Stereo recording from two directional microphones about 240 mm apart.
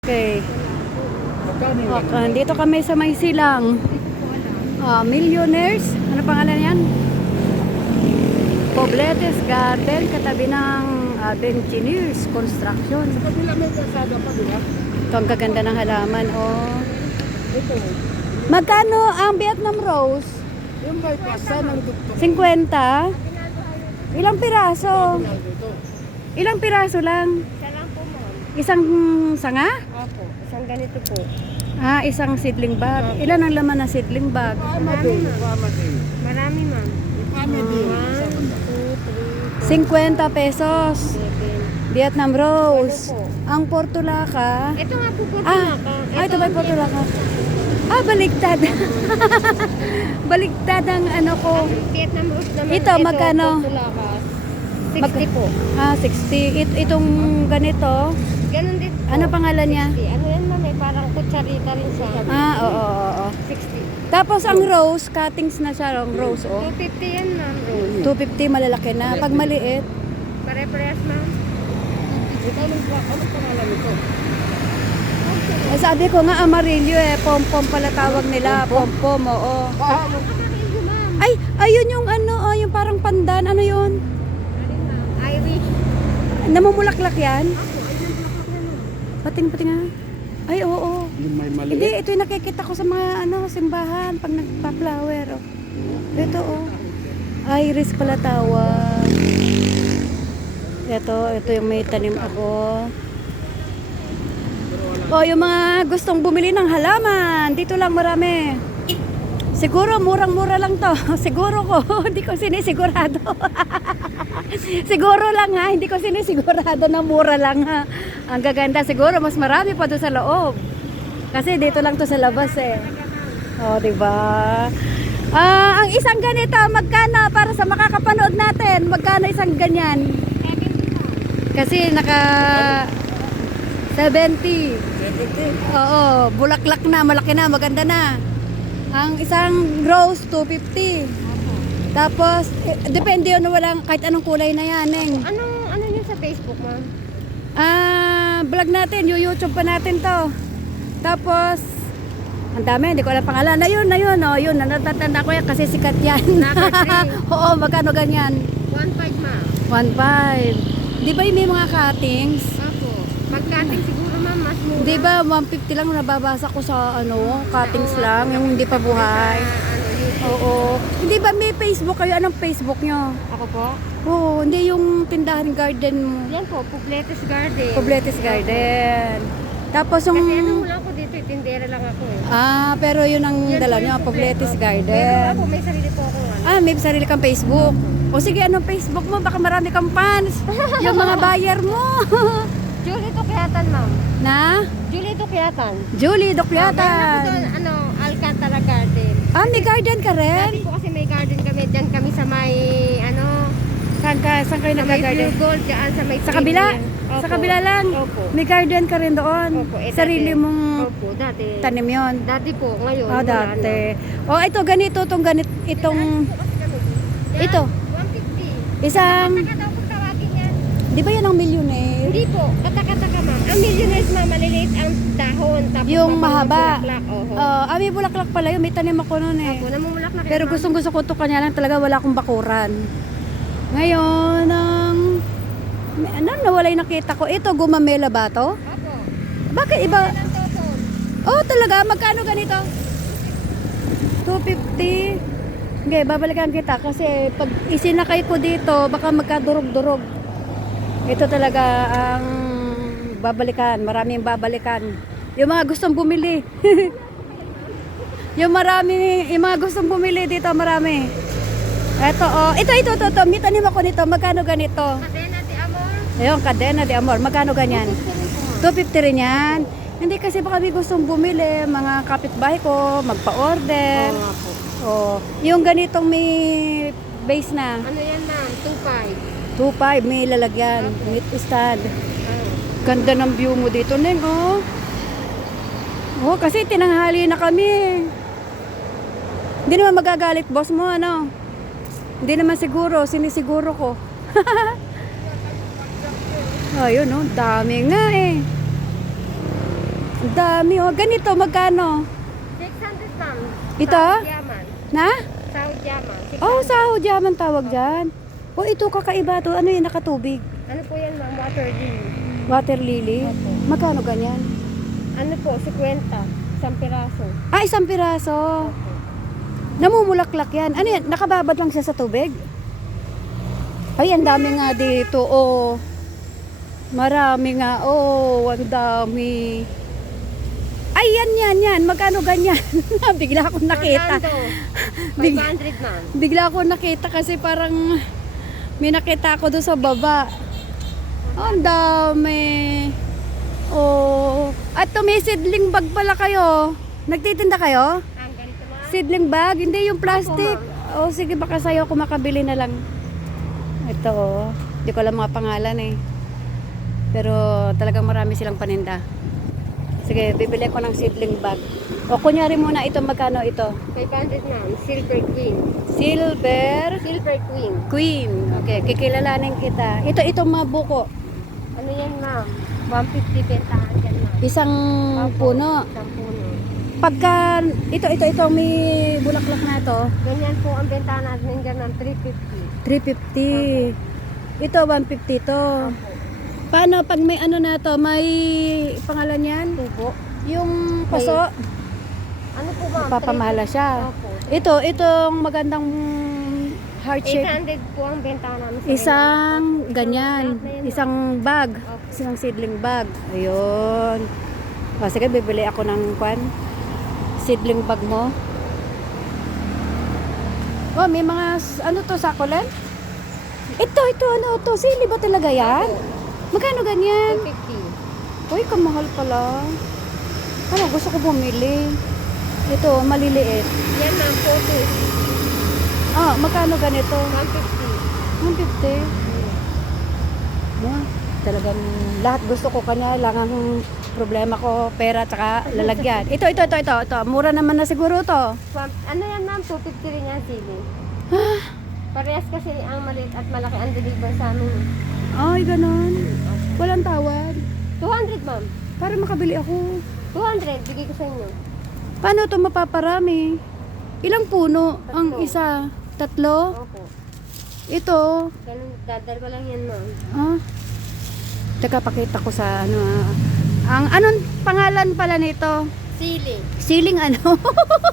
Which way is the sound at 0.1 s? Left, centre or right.
Centre.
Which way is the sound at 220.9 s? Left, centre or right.
Centre.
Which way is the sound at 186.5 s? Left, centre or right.
Right.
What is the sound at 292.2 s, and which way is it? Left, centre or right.
Speech, centre.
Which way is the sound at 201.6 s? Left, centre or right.
Right.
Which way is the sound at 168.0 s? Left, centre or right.
Centre.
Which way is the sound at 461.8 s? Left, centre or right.
Centre.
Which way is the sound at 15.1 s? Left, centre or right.
Centre.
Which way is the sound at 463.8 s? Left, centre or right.
Centre.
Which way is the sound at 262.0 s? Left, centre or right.
Centre.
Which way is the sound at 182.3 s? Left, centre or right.
Centre.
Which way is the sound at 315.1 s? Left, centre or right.
Left.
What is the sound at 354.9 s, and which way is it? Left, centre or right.
Speech, centre.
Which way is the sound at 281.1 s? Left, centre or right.
Centre.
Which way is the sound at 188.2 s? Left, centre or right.
Right.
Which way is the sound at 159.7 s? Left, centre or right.
Centre.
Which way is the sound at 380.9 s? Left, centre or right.
Centre.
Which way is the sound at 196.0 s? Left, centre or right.
Centre.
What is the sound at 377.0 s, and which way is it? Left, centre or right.
A woman's voice, centre.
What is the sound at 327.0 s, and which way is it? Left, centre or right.
Speech, centre.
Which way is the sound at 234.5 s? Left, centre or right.
Centre.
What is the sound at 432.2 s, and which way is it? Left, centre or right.
Speech, centre.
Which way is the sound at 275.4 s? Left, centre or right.
Centre.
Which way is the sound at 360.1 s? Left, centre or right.
Centre.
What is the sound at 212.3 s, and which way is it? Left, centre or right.
Speech, right.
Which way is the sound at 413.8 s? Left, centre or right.
Centre.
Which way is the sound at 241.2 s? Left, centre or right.
Centre.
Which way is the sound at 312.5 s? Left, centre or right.
Centre.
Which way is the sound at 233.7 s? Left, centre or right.
Centre.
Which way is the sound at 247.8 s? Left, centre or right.
Centre.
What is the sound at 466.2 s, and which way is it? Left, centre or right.
A child's voice, centre.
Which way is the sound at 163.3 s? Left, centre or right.
Right.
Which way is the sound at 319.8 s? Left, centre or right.
Centre.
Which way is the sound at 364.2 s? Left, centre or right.
Left.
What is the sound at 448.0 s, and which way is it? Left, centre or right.
Speech, centre.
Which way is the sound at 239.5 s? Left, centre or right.
Centre.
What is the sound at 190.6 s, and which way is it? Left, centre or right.
Speech, centre.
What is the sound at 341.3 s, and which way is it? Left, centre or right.
Speech, centre.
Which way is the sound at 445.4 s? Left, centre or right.
Centre.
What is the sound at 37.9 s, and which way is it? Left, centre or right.
Speech, right.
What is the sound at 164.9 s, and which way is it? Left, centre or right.
Speech, centre.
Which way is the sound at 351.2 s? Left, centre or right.
Centre.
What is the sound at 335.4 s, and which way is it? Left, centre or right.
Speech, right.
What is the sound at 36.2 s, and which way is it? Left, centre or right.
Speech, right.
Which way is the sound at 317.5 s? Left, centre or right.
Centre.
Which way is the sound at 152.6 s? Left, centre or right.
Centre.